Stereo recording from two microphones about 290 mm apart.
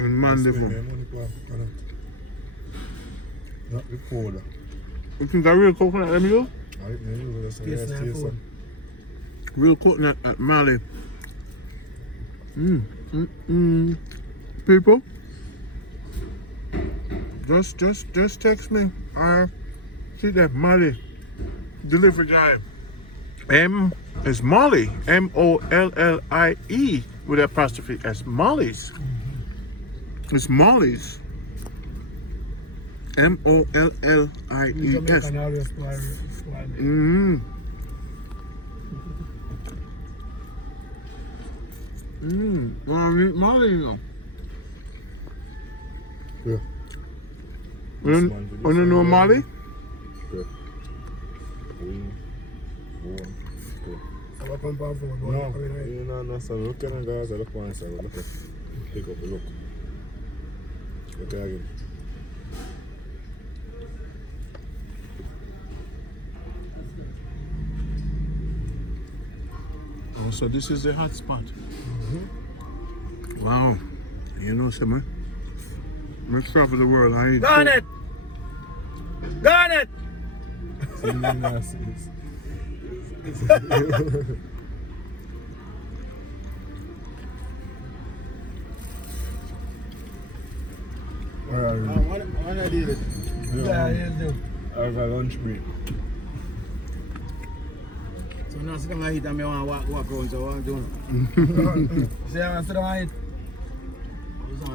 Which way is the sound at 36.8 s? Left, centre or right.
Left.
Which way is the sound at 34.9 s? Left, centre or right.
Centre.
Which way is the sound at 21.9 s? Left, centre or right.
Centre.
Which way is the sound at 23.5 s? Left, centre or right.
Centre.